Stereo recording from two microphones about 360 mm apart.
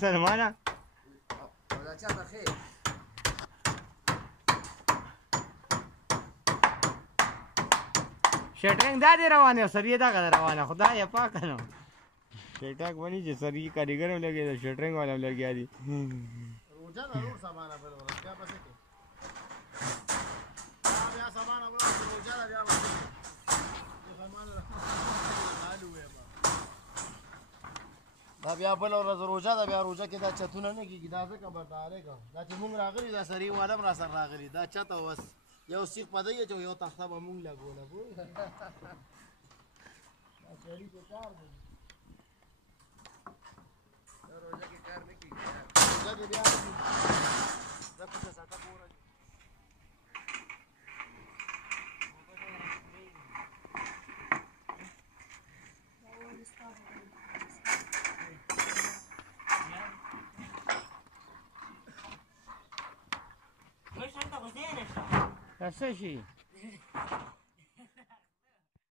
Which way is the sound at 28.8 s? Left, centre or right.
Right.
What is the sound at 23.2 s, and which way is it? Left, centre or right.
Vehicle, right.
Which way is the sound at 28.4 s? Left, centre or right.
Right.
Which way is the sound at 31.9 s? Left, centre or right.
Right.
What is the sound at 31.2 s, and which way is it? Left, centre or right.
Speech, centre.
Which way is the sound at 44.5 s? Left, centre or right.
Right.